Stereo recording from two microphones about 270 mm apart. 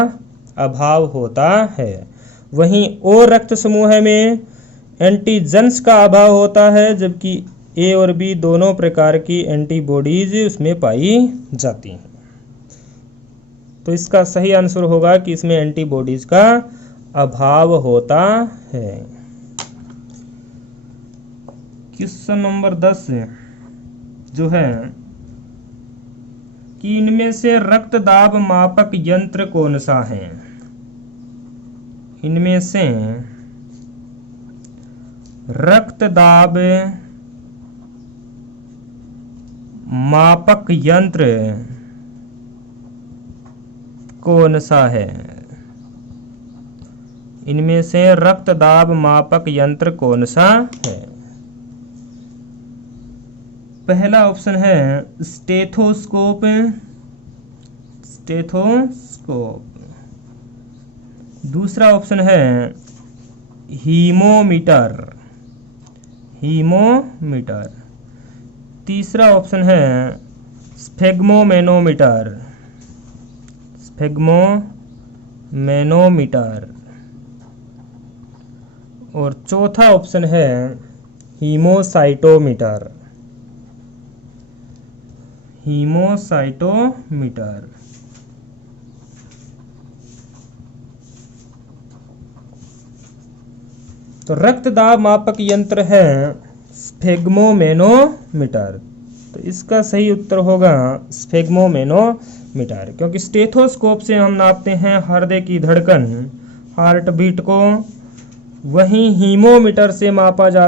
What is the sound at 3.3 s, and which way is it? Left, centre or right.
Speech, centre.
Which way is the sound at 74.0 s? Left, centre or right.
Right.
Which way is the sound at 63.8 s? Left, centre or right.
Right.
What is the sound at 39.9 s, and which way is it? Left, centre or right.
A man's voice, right.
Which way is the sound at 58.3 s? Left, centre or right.
Right.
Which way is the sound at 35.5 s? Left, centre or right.
Right.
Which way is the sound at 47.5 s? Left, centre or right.
Right.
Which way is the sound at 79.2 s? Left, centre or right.
Right.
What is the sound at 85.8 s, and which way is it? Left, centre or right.
Speech, right.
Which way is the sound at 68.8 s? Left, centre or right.
Right.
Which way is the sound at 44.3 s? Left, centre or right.
Right.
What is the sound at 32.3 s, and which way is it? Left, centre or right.
A man's voice, right.